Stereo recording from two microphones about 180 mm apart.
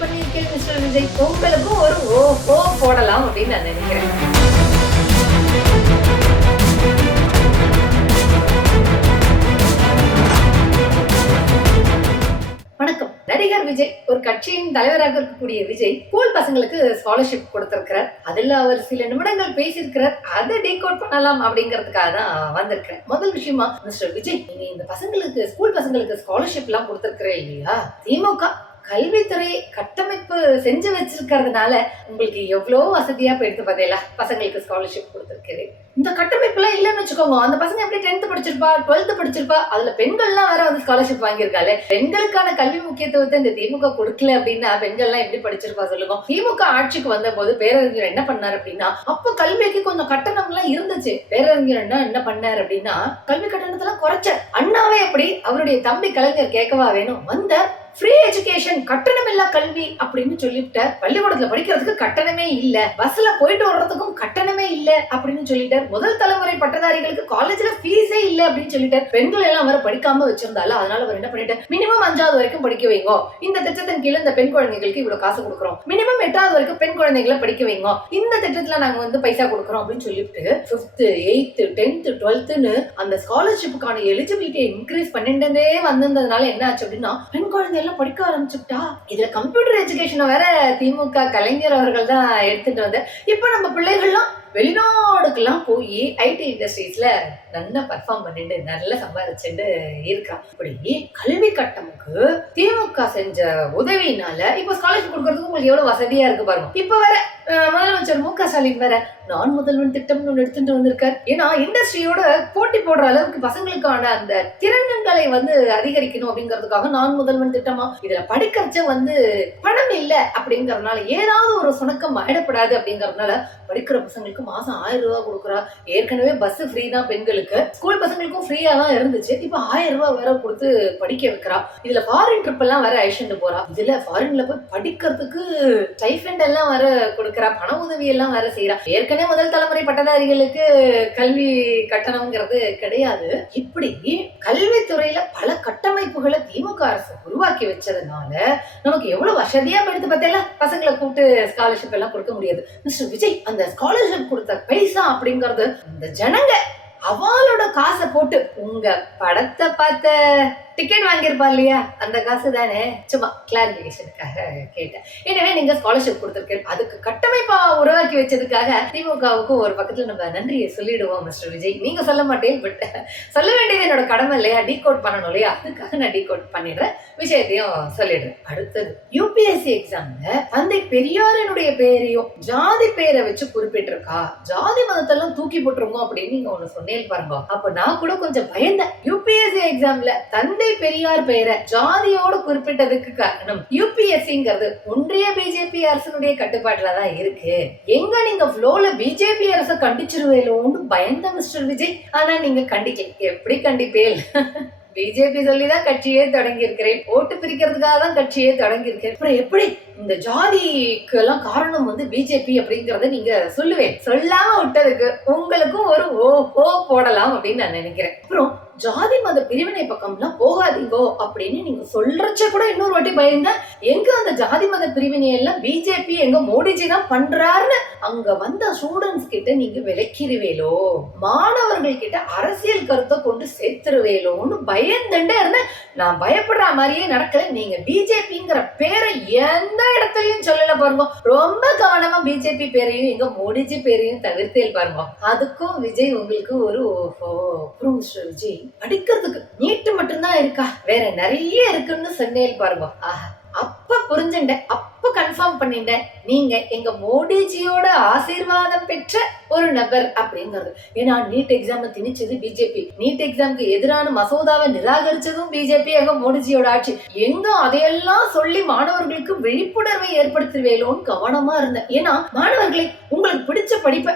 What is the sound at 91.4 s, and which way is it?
A woman's voice, 10° left (ahead or behind).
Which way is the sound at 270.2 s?
10° left (ahead or behind).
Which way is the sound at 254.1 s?
10° left (ahead or behind).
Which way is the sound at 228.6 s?
10° left (ahead or behind).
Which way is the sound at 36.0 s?
10° left (ahead or behind).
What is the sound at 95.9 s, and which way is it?
A woman's voice, 10° left (ahead or behind).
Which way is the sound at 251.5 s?
10° left (ahead or behind).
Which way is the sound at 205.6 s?
10° left (ahead or behind).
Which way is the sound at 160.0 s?
10° left (ahead or behind).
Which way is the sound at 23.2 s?
10° left (ahead or behind).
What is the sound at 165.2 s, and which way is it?
A woman's voice, 10° left (ahead or behind).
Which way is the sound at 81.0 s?
10° left (ahead or behind).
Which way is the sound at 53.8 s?
10° left (ahead or behind).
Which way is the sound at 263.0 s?
10° left (ahead or behind).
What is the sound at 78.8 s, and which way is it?
A woman's voice, 10° left (ahead or behind).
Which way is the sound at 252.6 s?
10° left (ahead or behind).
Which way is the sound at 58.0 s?
10° left (ahead or behind).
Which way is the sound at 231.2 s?
10° left (ahead or behind).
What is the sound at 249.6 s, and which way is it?
A woman's voice, 10° left (ahead or behind).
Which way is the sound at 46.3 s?
10° left (ahead or behind).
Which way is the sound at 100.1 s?
10° left (ahead or behind).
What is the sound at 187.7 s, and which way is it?
A woman's voice, 10° left (ahead or behind).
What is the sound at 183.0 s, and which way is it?
A woman's voice, 10° left (ahead or behind).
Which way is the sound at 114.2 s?
10° left (ahead or behind).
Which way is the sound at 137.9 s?
10° left (ahead or behind).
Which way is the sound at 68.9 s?
10° left (ahead or behind).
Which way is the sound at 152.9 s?
10° left (ahead or behind).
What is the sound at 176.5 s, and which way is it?
A woman's voice, 10° left (ahead or behind).